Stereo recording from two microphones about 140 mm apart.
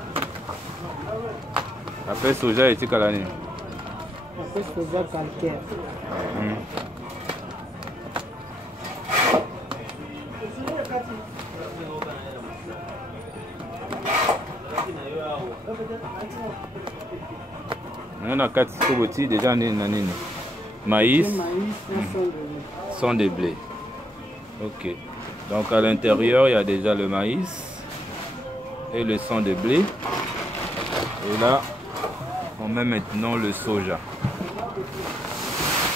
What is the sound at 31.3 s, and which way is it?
Speech, 20° right (ahead or behind).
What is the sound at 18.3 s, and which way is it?
Speech, 15° right (ahead or behind).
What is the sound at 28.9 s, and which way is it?
Speech, 10° right (ahead or behind).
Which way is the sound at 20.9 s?
15° right (ahead or behind).